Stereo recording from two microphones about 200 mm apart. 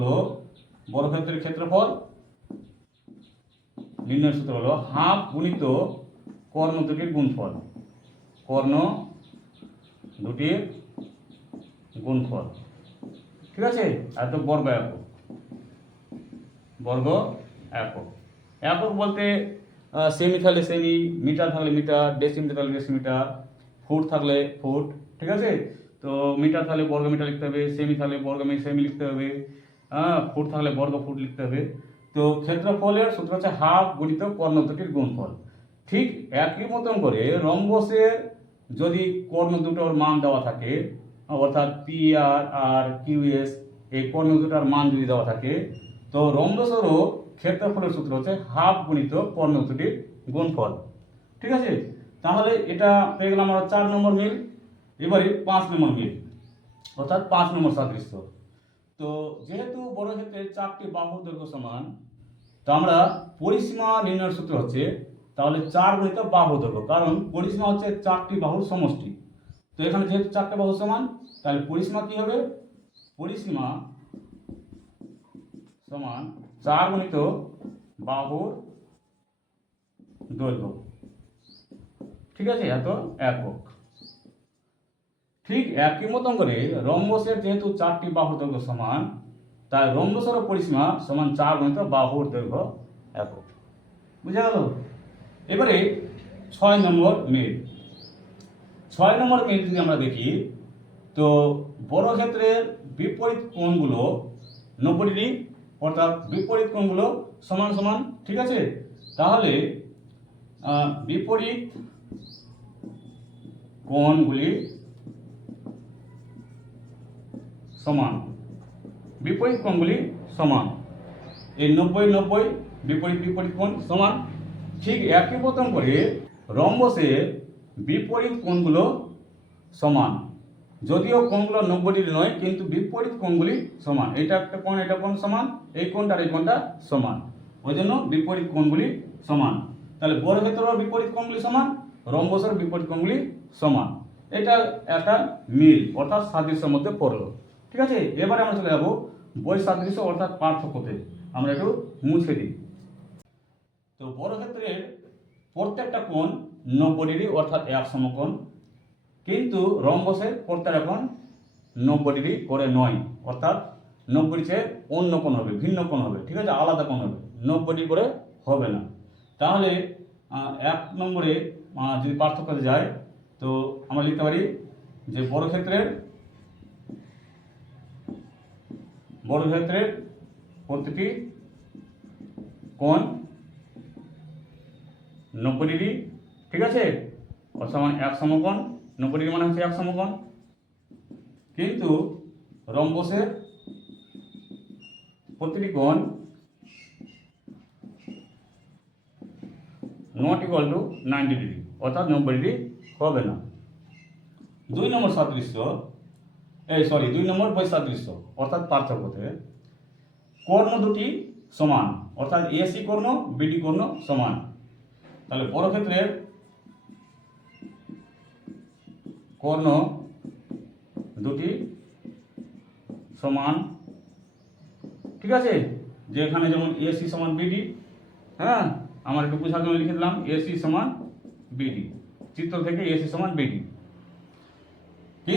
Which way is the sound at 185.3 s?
10° right (ahead or behind).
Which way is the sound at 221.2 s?
20° right (ahead or behind).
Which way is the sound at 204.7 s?
25° right (ahead or behind).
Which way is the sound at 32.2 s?
20° right (ahead or behind).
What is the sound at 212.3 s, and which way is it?
Speech, 25° right (ahead or behind).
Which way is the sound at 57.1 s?
20° right (ahead or behind).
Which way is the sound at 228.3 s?
15° right (ahead or behind).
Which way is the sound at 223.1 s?
15° right (ahead or behind).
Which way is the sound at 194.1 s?
10° right (ahead or behind).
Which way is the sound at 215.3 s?
20° right (ahead or behind).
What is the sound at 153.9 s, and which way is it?
A man's voice, 25° right (ahead or behind).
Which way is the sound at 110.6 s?
25° right (ahead or behind).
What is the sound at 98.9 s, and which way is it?
A man's voice, 25° right (ahead or behind).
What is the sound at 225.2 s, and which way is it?
Speech, 10° right (ahead or behind).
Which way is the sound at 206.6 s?
25° right (ahead or behind).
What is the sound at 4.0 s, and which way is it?
A man's voice, 20° right (ahead or behind).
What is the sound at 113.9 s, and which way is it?
A man's voice, 20° right (ahead or behind).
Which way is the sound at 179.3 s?
20° right (ahead or behind).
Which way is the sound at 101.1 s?
25° right (ahead or behind).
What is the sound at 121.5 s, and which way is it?
A man's voice, 25° right (ahead or behind).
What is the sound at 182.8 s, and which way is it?
Speech, 15° right (ahead or behind).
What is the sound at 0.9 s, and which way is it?
A man's voice, 20° right (ahead or behind).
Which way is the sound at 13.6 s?
15° right (ahead or behind).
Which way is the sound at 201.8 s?
5° right (ahead or behind).